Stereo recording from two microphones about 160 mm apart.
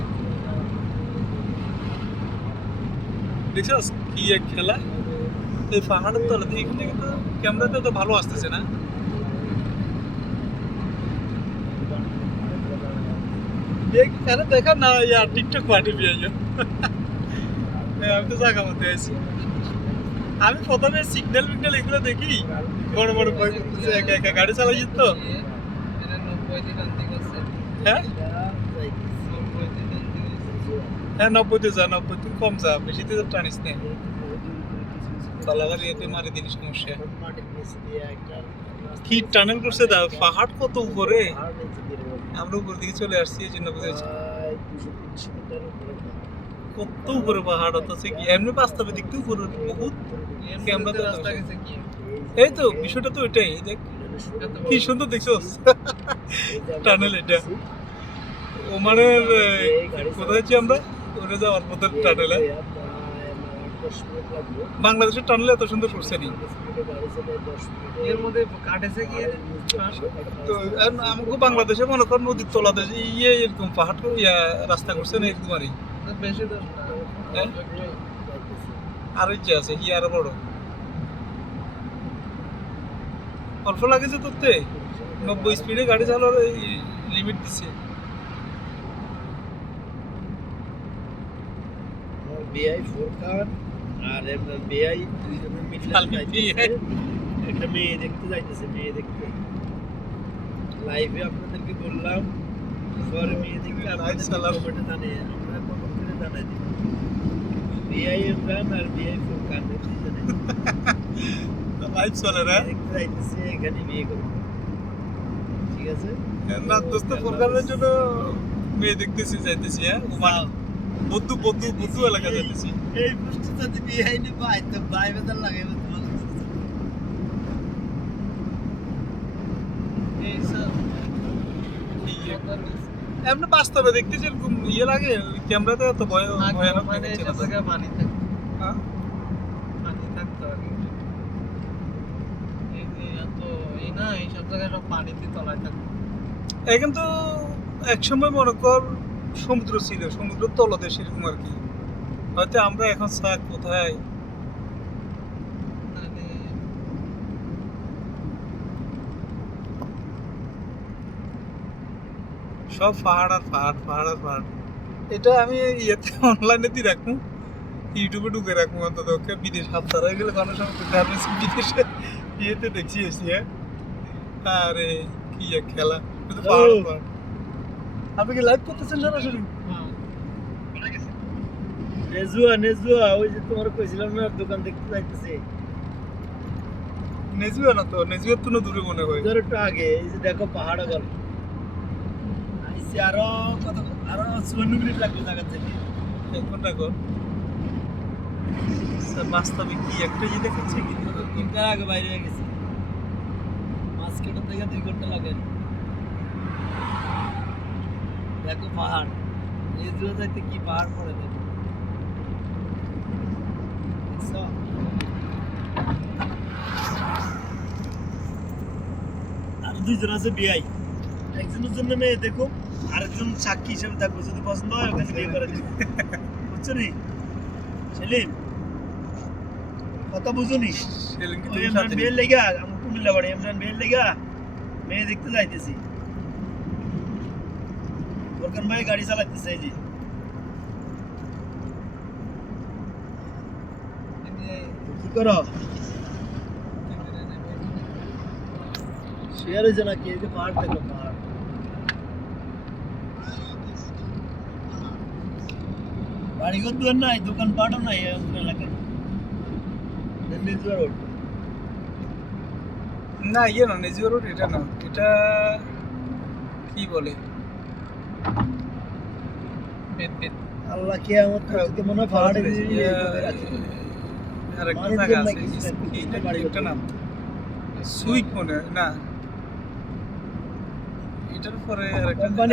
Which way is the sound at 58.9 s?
15° left (ahead or behind).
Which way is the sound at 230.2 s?
70° left (ahead or behind).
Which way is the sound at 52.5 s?
35° left (ahead or behind).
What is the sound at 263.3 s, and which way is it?
Speech, 15° left (ahead or behind).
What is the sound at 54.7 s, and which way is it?
Speech, 15° left (ahead or behind).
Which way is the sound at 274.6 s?
15° left (ahead or behind).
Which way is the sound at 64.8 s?
10° left (ahead or behind).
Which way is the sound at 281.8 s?
5° right (ahead or behind).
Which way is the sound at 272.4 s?
10° right (ahead or behind).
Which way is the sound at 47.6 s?
5° left (ahead or behind).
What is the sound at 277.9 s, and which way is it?
Speech, 15° left (ahead or behind).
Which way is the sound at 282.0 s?
15° left (ahead or behind).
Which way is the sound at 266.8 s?
15° left (ahead or behind).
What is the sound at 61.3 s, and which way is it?
Speech, 15° left (ahead or behind).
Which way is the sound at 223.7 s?
60° left (ahead or behind).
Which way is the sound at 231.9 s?
10° left (ahead or behind).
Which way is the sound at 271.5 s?
15° left (ahead or behind).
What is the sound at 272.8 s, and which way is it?
Speech, 15° left (ahead or behind).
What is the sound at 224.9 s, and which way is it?
Speech, 5° left (ahead or behind).